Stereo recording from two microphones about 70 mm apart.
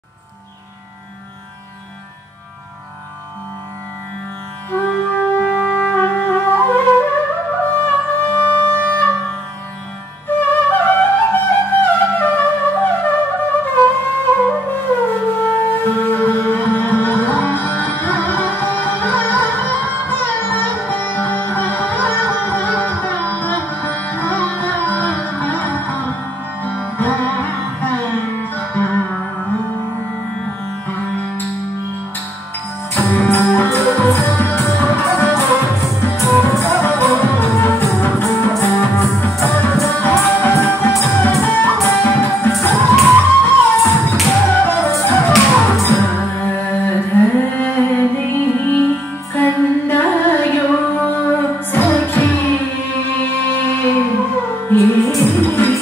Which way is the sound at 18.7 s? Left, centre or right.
Left.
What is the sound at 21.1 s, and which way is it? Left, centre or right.
Music, left.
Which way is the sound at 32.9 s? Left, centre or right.
Left.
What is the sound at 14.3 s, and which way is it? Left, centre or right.
Music, left.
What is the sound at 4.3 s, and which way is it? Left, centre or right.
Music, left.